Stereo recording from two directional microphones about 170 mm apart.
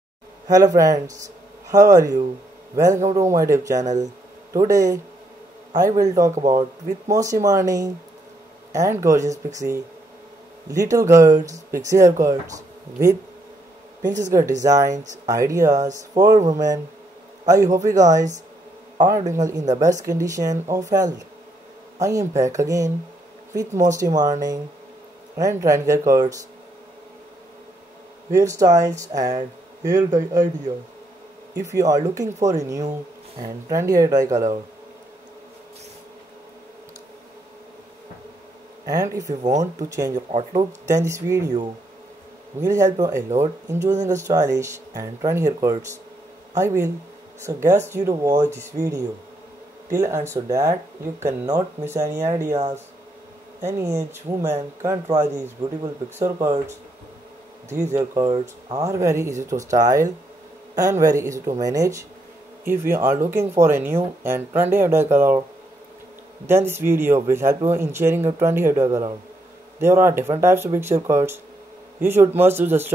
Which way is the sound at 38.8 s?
20° right (ahead or behind).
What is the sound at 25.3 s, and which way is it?
Speech, 20° right (ahead or behind).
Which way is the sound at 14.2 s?
20° right (ahead or behind).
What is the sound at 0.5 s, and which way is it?
Speech, 20° right (ahead or behind).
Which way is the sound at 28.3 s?
20° right (ahead or behind).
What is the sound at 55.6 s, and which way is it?
Speech, 25° right (ahead or behind).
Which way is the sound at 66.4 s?
15° right (ahead or behind).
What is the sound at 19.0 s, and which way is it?
Speech, 20° right (ahead or behind).